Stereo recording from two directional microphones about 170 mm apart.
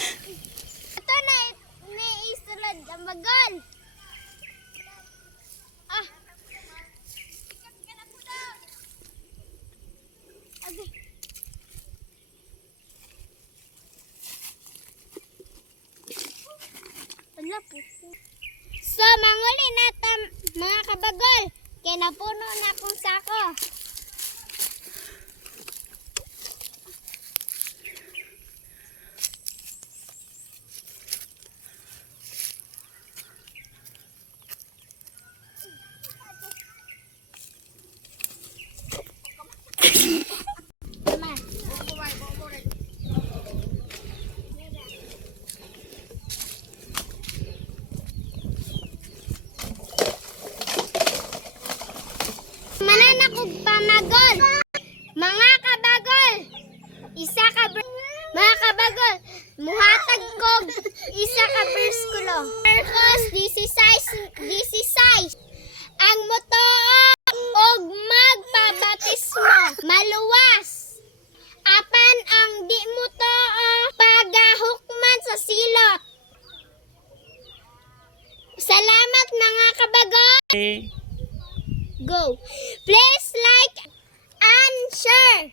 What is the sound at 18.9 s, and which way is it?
Child singing, 35° left (ahead or behind).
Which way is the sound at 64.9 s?
25° left (ahead or behind).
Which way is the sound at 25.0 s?
Centre (ahead or behind).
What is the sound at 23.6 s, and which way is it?
Crumpling, 20° right (ahead or behind).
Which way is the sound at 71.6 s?
25° left (ahead or behind).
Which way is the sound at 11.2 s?
15° right (ahead or behind).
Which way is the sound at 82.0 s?
35° left (ahead or behind).